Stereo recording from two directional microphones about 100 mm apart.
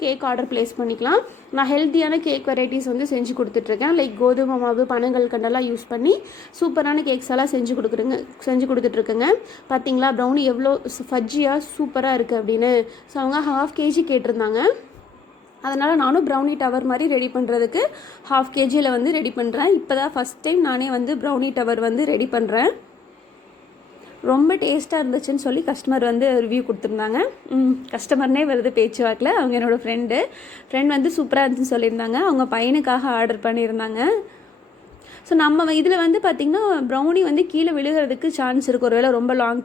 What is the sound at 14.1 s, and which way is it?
A woman's voice, 35° left (ahead or behind).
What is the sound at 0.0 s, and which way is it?
A woman's voice, 35° left (ahead or behind).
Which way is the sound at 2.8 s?
45° left (ahead or behind).